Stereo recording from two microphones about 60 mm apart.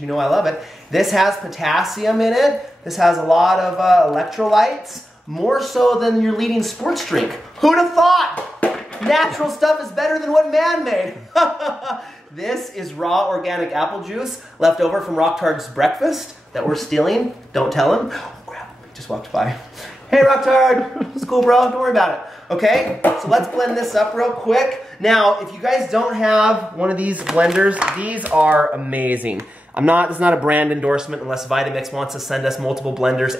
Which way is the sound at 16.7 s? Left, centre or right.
Centre.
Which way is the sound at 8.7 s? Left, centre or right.
Centre.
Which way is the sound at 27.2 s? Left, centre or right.
Centre.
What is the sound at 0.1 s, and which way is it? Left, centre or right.
Speech, centre.